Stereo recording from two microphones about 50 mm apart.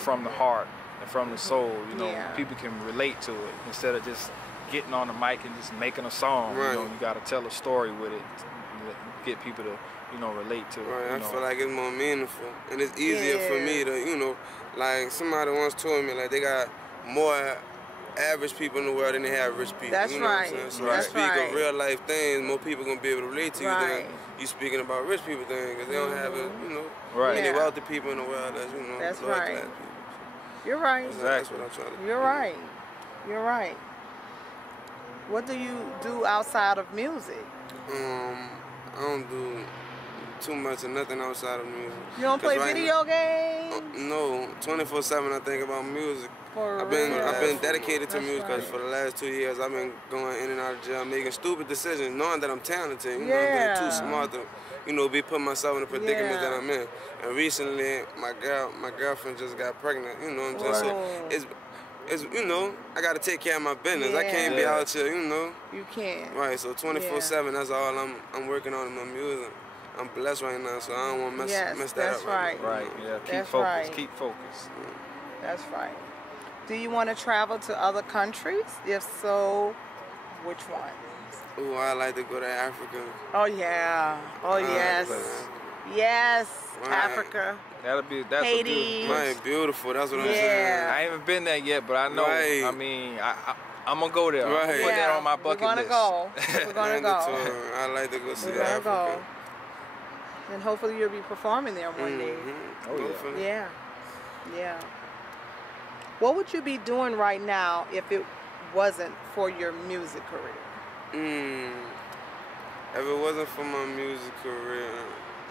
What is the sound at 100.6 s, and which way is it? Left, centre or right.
Speech, centre.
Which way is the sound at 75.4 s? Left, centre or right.
Centre.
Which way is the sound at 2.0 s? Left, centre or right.
Centre.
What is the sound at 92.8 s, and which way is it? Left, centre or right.
Speech, centre.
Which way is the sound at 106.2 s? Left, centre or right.
Centre.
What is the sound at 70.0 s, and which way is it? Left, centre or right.
Speech, centre.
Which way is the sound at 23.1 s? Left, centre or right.
Centre.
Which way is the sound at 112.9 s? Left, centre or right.
Centre.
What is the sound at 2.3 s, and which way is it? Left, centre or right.
Speech, centre.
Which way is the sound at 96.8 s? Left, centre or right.
Centre.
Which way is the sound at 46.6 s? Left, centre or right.
Centre.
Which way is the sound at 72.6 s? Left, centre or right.
Centre.